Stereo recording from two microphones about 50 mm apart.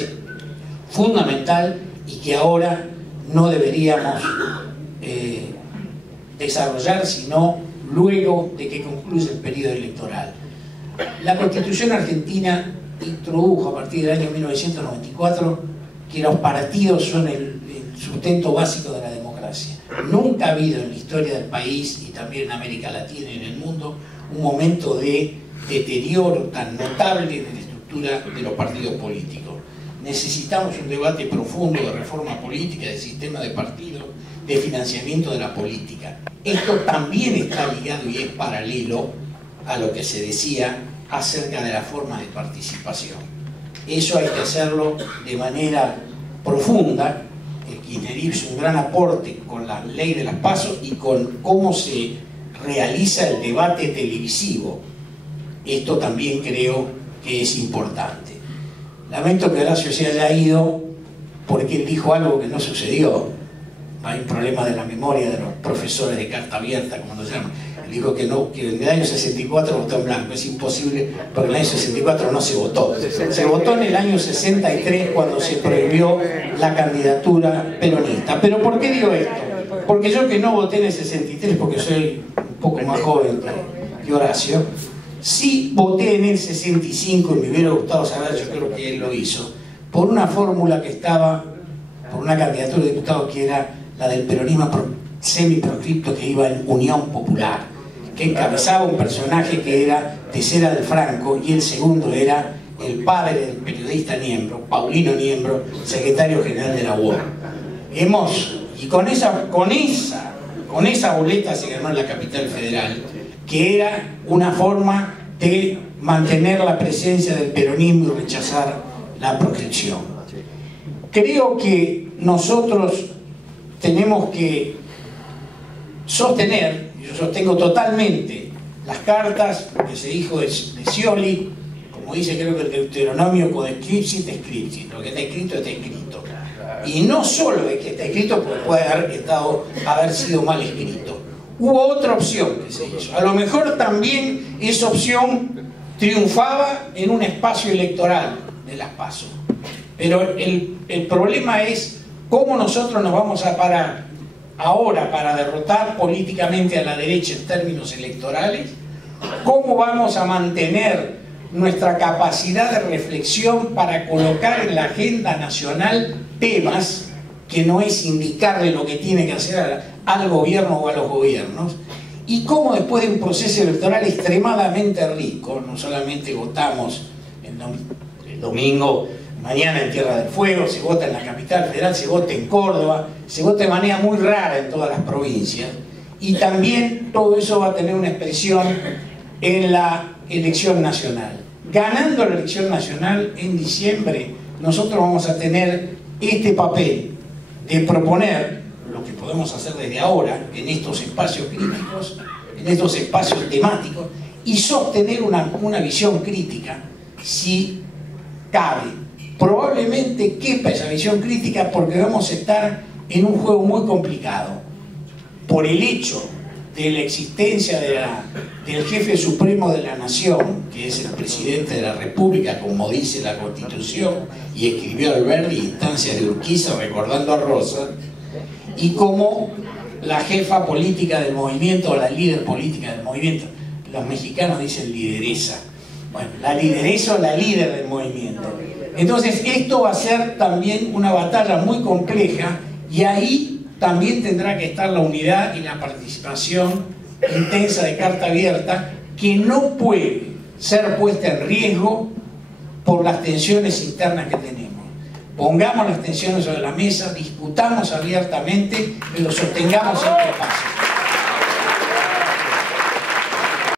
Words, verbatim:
fundamental y que ahora no deberíamos eh, desarrollar sino luego de que concluya el periodo electoral. La Constitución argentina introdujo a partir del año mil novecientos noventa y cuatro que los partidos son el, el sustento básico de la democracia. Nunca ha habido en la historia del país, y también en América Latina y en el mundo, un momento de deterioro tan notable de la estructura de los partidos políticos. Necesitamos un debate profundo de reforma política, de sistema de partidos, de financiamiento de la política. Esto también está ligado y es paralelo a lo que se decía acerca de la forma de participación. Eso hay que hacerlo de manera profunda. El kirchnerismo hizo un gran aporte con la ley de las PASO y con cómo se realiza el debate televisivo. Esto también creo que es importante. Lamento que Horacio se haya ido porque él dijo algo que no sucedió. Hay un problema de la memoria de los profesores de carta abierta, como nos llaman. Él dijo que, no, que en el año sesenta y cuatro votó en blanco. Es imposible, porque en el año sesenta y cuatro no se votó. Se votó en el año sesenta y tres cuando se prohibió la candidatura peronista. ¿Pero por qué digo esto? Porque yo que no voté en el sesenta y tres, porque soy un poco más joven que, que Horacio, sí voté en el sesenta y cinco, y me hubiera gustado saber, yo creo que él lo hizo, por una fórmula que estaba, por una candidatura de diputado que era la del peronismo semiproscripto, que iba en Unión Popular, que encabezaba un personaje que era Teixeira del Franco, y el segundo era el padre del periodista Niembro, Paulino Niembro, secretario general de la U O M. Hemos, y con esa, con esa, con esa boleta se ganó en la capital federal, que era una forma de mantener la presencia del peronismo y rechazar la proscripción. Creo que nosotros tenemos que sostener, yo sostengo totalmente las cartas que se dijo de, de Scioli, como dice creo que el Deuteronomio codescripsit scripsit, lo que está escrito está escrito. Y no solo es que está escrito, porque puede haber, estado, haber sido mal escrito. Hubo otra opción que se hizo. A lo mejor también esa opción triunfaba en un espacio electoral de las PASO. Pero el, el problema es cómo nosotros nos vamos a parar ahora para derrotar políticamente a la derecha en términos electorales, cómo vamos a mantener nuestra capacidad de reflexión para colocar en la agenda nacional temas que no es indicarle lo que tiene que hacer al gobierno o a los gobiernos, y cómo después de un proceso electoral extremadamente rico, no solamente votamos el domingo, mañana en Tierra del Fuego, se vota en la capital federal, se vota en Córdoba, se vota de manera muy rara en todas las provincias, y también todo eso va a tener una expresión en la elección nacional. Ganando la elección nacional en diciembre, nosotros vamos a tener este papel de proponer lo que podemos hacer desde ahora en estos espacios críticos, en estos espacios temáticos, y sostener una, una visión crítica, si cabe. Probablemente quepa esa visión crítica porque vamos a estar en un juego muy complicado por el hecho de la existencia de la, del jefe supremo de la nación, que es el presidente de la República, como dice la Constitución, y escribió Alberti, instancia de Urquiza, recordando a Rosa, y como la jefa política del movimiento, o la líder política del movimiento, los mexicanos dicen lideresa, bueno, la lideresa o la líder del movimiento. Entonces esto va a ser también una batalla muy compleja, y ahí también tendrá que estar la unidad y la participación intensa de carta abierta, que no puede ser puesta en riesgo por las tensiones internas que tenemos. Pongamos las tensiones sobre la mesa, discutamos abiertamente, pero sostengamos este paso.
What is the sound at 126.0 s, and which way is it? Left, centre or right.
A man's voice, centre.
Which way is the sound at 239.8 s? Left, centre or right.
Centre.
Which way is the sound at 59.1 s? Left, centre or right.
Centre.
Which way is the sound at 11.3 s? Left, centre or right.
Centre.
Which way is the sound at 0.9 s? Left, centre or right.
Centre.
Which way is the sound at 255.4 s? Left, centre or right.
Centre.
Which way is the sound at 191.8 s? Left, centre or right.
Centre.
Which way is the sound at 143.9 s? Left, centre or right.
Centre.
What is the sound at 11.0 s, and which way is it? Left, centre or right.
A man's voice, right.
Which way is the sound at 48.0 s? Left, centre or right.
Centre.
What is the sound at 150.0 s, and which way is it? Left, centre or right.
A man's voice, centre.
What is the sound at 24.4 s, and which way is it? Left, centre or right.
A man's voice, centre.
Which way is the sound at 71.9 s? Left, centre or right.
Centre.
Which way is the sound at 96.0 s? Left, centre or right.
Centre.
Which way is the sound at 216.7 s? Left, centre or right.
Centre.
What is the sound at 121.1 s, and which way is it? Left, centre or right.
A man's voice, centre.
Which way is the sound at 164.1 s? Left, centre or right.
Centre.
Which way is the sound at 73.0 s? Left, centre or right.
Centre.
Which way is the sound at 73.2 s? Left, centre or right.
Centre.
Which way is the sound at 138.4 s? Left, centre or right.
Centre.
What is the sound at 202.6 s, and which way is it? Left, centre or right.
Speech, centre.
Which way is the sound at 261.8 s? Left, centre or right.
Right.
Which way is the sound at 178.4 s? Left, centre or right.
Centre.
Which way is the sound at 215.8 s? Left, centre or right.
Centre.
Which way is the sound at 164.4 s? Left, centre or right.
Centre.